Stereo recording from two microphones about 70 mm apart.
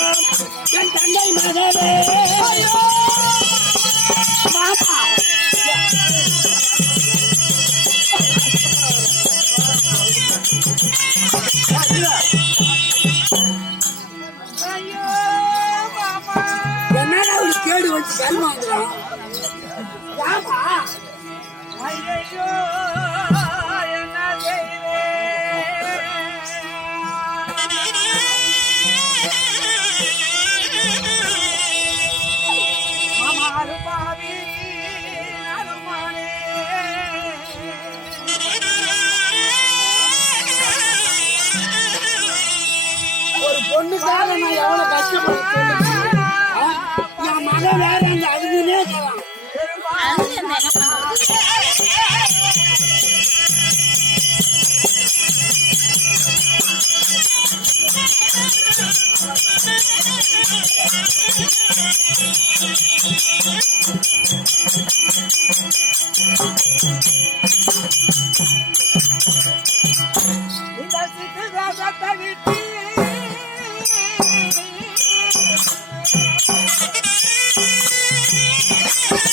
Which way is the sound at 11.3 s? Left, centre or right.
Centre.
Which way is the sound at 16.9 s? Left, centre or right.
Left.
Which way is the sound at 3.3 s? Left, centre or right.
Centre.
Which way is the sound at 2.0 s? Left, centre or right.
Left.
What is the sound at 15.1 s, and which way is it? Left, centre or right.
Music, centre.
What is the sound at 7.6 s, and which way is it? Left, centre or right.
Music, centre.